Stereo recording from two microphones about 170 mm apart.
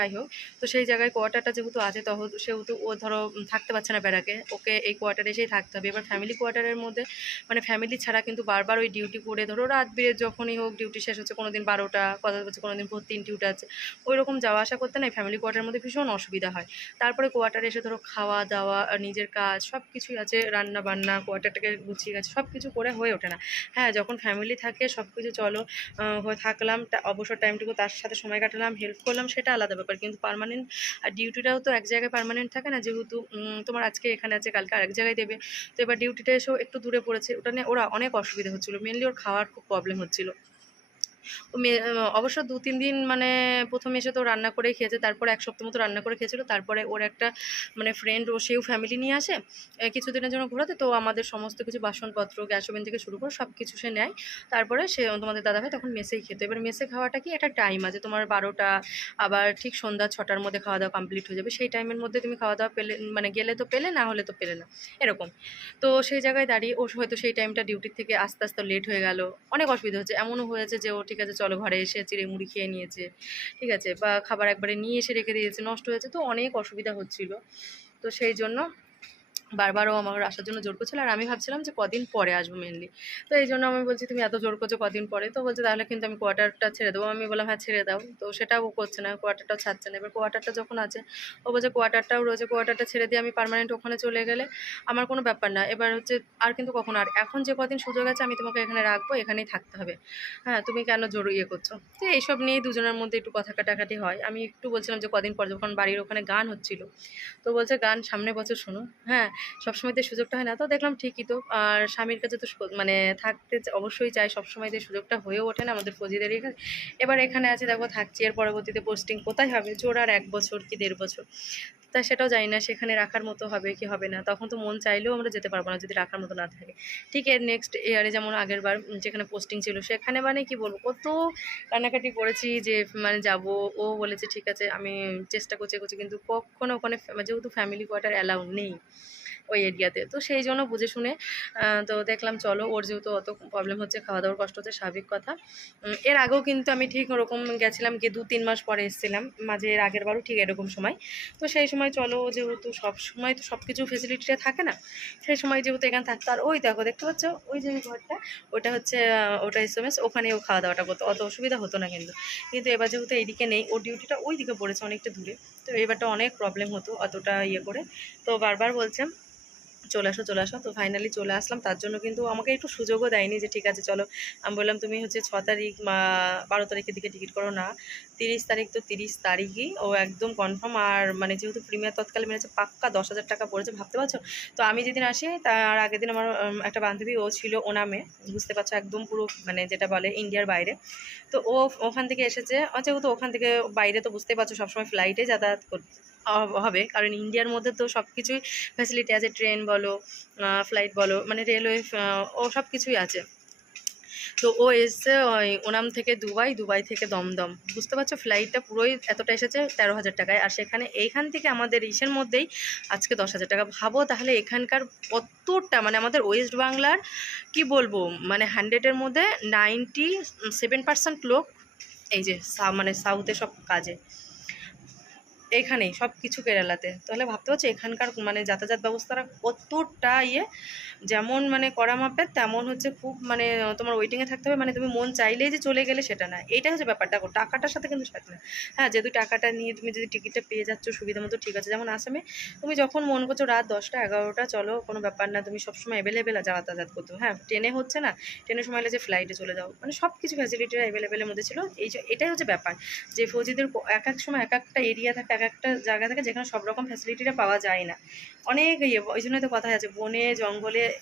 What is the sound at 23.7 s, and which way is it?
Speech, 5° left (ahead or behind).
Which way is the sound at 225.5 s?
Centre (ahead or behind).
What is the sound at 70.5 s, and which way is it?
Speech, 5° left (ahead or behind).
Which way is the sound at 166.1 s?
Centre (ahead or behind).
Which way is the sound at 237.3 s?
Centre (ahead or behind).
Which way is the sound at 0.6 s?
Centre (ahead or behind).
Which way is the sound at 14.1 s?
5° left (ahead or behind).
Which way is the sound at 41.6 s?
Centre (ahead or behind).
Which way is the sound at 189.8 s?
Centre (ahead or behind).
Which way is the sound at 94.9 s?
Centre (ahead or behind).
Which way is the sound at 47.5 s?
Centre (ahead or behind).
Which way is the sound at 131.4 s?
10° left (ahead or behind).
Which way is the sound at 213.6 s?
10° left (ahead or behind).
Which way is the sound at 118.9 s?
Centre (ahead or behind).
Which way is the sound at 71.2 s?
5° left (ahead or behind).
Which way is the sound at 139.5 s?
10° left (ahead or behind).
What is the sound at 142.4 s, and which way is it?
A woman's voice, 5° left (ahead or behind).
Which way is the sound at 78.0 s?
10° left (ahead or behind).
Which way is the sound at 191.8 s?
Centre (ahead or behind).